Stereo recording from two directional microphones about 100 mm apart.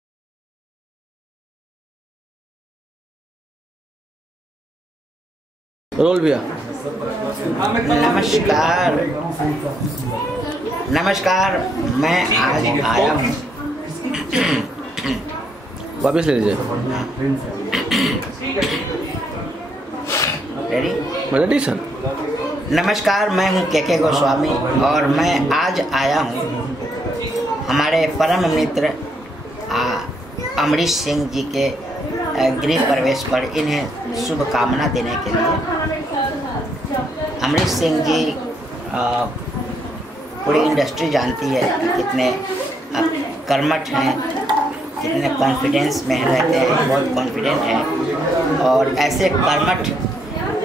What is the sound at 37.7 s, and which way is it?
A woman's voice, centre (ahead or behind).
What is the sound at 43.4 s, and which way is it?
A woman's voice, centre (ahead or behind).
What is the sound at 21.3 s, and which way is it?
A man's voice, 10° right (ahead or behind).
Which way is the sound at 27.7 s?
5° right (ahead or behind).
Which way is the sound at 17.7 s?
Centre (ahead or behind).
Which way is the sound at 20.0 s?
30° left (ahead or behind).